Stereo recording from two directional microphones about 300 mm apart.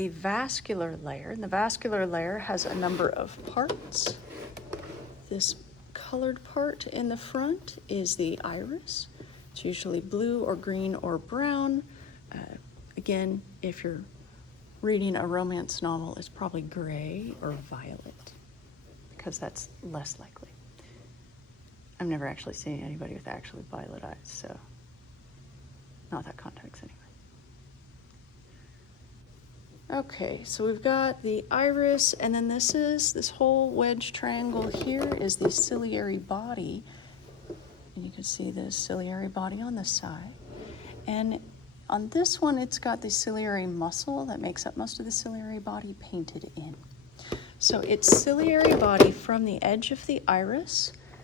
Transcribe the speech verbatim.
the vascular layer, and the vascular layer has a number of parts. This colored part in the front is the iris. It's usually blue or green or brown. Uh, again, if you're reading a romance novel, it's probably gray or violet, because that's less likely. I've never actually seen anybody with actually violet eyes, so not that context anyway. Okay, so we've got the iris, and then this is, this whole wedge triangle here is the ciliary body. And you can see the ciliary body on the side. And on this one, it's got the ciliary muscle that makes up most of the ciliary body painted in. So it's ciliary body from the edge of the iris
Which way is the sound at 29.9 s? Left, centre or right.
Centre.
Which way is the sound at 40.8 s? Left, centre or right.
Centre.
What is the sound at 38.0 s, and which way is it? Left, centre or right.
A woman's voice, centre.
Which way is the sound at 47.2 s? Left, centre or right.
Centre.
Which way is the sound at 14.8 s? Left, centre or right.
Centre.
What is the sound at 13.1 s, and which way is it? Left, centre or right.
A woman's voice, left.